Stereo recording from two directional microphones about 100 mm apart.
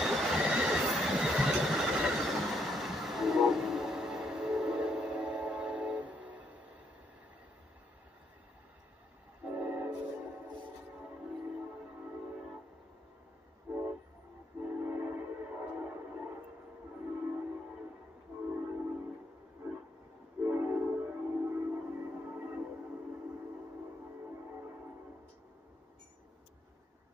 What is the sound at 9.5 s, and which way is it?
Train, 15° right (ahead or behind).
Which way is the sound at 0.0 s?
Centre (ahead or behind).